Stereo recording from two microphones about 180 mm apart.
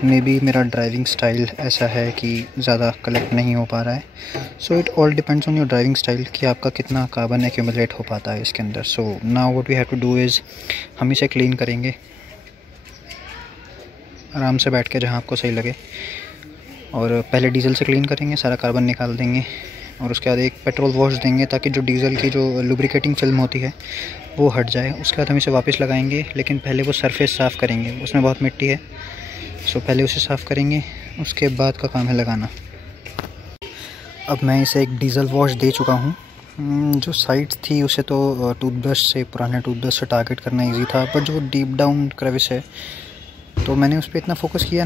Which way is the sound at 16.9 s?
Centre (ahead or behind).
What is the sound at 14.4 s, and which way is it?
Speech, 10° right (ahead or behind).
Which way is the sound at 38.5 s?
Centre (ahead or behind).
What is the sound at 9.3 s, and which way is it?
Speech, 10° right (ahead or behind).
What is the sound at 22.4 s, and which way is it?
Speech, 25° right (ahead or behind).